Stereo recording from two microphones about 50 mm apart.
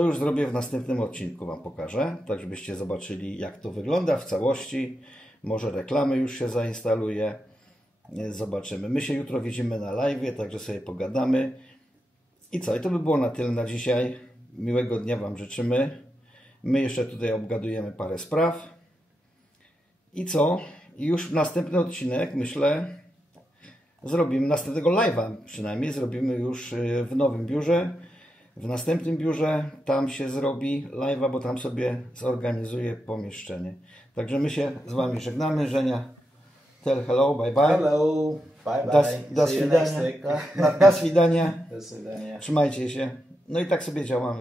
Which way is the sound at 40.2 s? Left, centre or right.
Centre.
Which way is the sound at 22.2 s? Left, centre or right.
Centre.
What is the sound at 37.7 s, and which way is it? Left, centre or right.
A man's voice, centre.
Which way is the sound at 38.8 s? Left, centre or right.
Centre.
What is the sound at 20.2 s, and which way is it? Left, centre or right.
Speech, centre.